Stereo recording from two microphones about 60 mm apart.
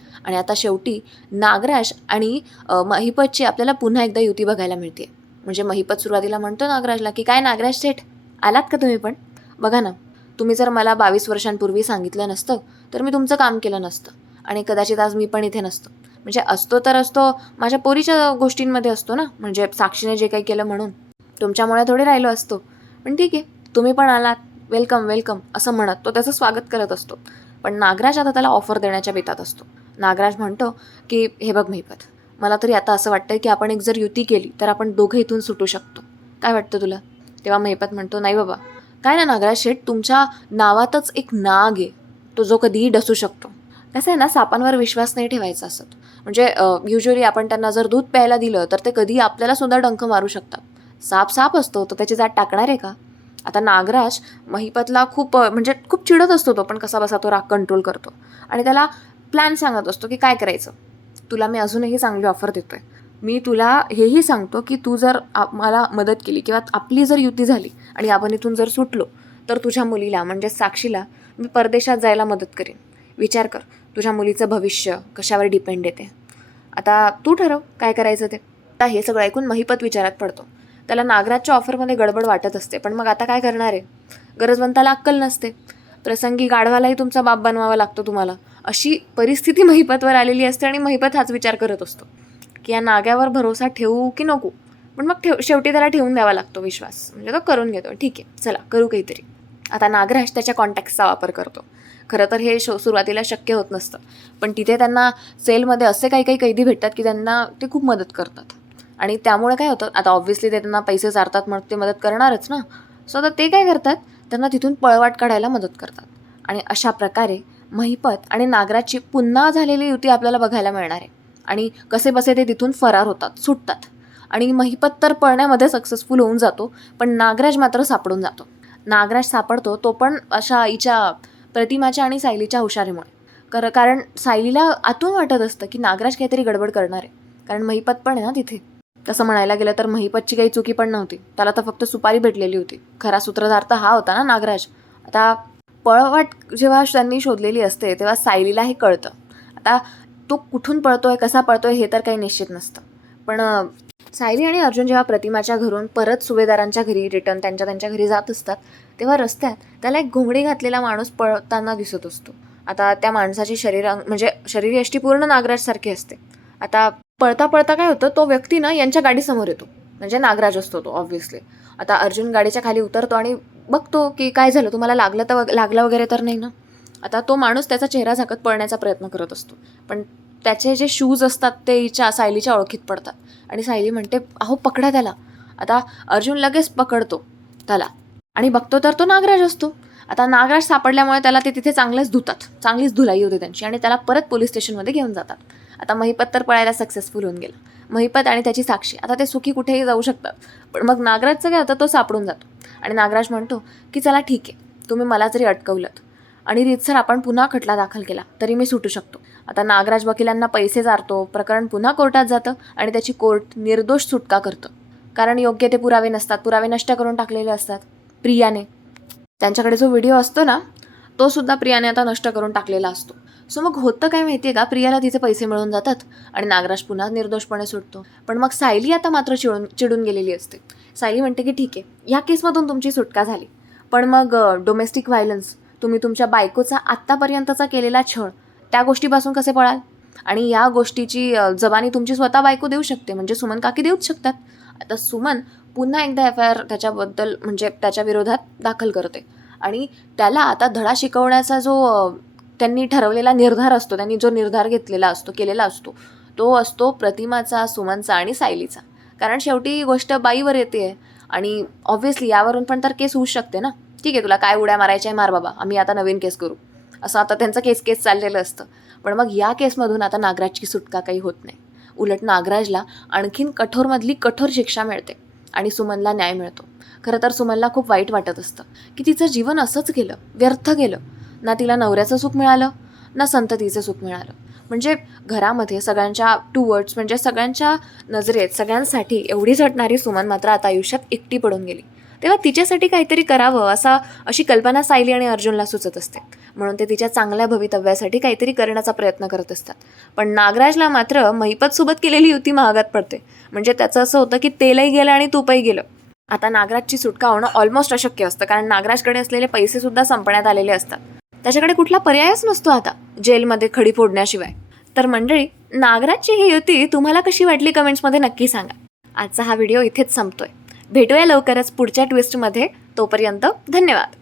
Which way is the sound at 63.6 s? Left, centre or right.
Left.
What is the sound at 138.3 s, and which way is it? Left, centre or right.
Speech, left.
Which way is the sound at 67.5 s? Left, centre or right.
Left.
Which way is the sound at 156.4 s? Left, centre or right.
Left.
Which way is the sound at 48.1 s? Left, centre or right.
Centre.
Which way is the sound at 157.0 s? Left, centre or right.
Left.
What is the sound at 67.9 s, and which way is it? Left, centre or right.
A woman's voice, left.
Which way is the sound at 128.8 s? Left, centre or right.
Centre.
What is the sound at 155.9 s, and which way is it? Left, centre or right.
A woman's voice, centre.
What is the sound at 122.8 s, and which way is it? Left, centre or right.
A woman's voice, left.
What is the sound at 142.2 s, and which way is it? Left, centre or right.
A woman's voice, centre.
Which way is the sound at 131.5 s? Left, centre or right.
Centre.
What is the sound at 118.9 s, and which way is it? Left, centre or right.
A woman's voice, centre.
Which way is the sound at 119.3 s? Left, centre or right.
Centre.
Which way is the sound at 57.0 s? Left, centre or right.
Left.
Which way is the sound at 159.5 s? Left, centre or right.
Centre.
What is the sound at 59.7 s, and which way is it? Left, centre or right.
A woman's voice, centre.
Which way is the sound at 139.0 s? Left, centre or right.
Left.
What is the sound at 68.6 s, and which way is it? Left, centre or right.
Speech, left.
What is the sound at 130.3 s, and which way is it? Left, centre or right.
A woman's voice, left.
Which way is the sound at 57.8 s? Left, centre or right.
Left.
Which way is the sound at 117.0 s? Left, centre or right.
Left.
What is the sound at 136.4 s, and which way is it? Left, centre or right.
A woman's voice, left.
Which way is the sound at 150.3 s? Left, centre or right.
Centre.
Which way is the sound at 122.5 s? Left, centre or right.
Centre.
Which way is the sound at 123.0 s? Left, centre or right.
Centre.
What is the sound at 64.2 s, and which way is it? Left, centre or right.
A woman's voice, left.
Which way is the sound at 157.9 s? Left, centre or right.
Centre.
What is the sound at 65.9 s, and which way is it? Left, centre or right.
A woman's voice, left.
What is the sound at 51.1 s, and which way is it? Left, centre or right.
A woman's voice, centre.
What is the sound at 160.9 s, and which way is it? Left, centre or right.
Speech, centre.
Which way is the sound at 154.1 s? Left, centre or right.
Left.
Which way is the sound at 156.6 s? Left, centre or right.
Left.